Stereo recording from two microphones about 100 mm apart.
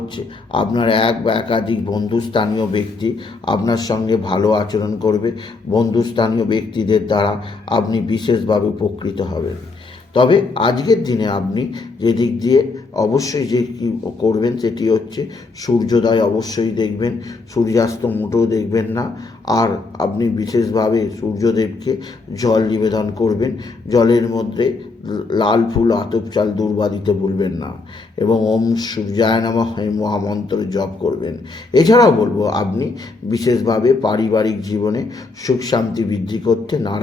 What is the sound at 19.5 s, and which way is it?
Speech, 35° left (ahead or behind).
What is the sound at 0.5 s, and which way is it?
Speech, 55° left (ahead or behind).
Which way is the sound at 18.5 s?
30° left (ahead or behind).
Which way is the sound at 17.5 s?
35° left (ahead or behind).